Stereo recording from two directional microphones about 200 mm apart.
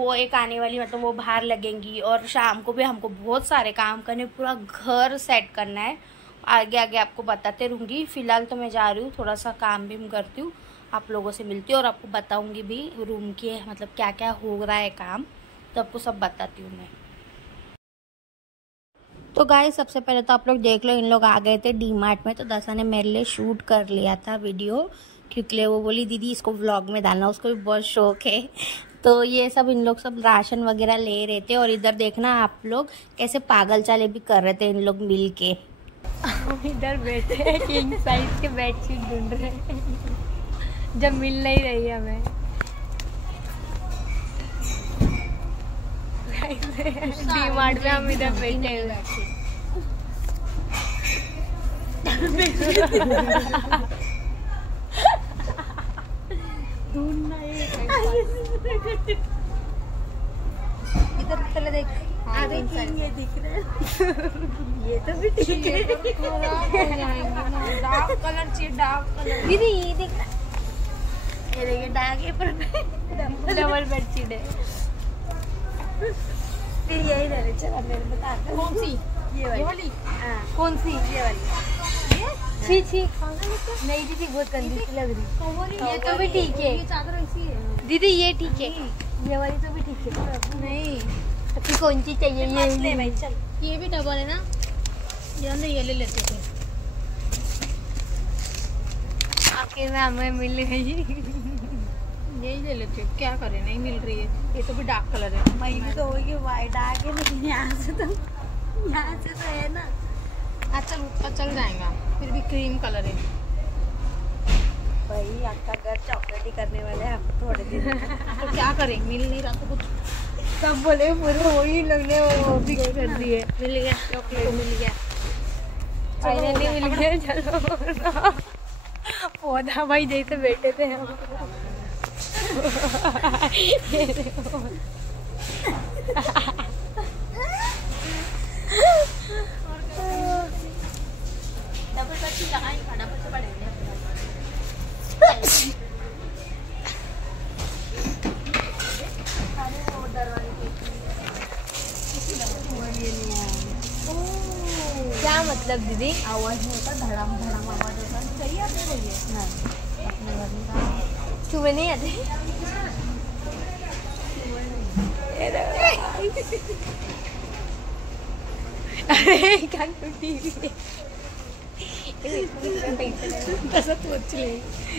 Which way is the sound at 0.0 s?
5° left (ahead or behind).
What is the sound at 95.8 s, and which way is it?
A woman's voice, centre (ahead or behind).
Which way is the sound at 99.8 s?
10° right (ahead or behind).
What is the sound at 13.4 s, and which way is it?
A woman's voice, centre (ahead or behind).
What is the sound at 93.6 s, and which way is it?
A woman's voice, 25° left (ahead or behind).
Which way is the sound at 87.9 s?
Centre (ahead or behind).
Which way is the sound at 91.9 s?
5° left (ahead or behind).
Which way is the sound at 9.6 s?
45° right (ahead or behind).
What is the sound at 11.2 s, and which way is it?
A woman's voice, centre (ahead or behind).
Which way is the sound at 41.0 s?
10° right (ahead or behind).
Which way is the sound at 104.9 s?
10° left (ahead or behind).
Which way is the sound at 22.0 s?
30° right (ahead or behind).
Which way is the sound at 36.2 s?
5° right (ahead or behind).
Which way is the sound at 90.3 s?
10° left (ahead or behind).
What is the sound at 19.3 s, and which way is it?
A woman's voice, 35° right (ahead or behind).